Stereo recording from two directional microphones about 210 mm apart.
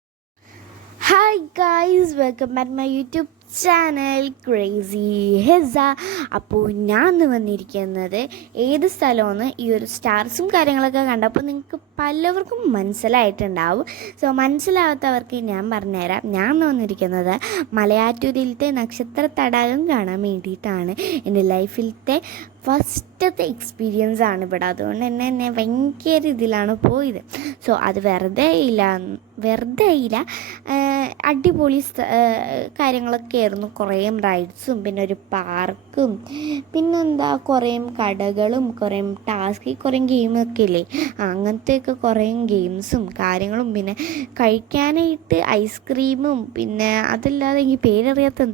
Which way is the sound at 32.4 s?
45° right (ahead or behind).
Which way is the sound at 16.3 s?
45° right (ahead or behind).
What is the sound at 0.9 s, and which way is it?
A child's voice, 40° right (ahead or behind).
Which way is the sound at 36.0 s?
25° right (ahead or behind).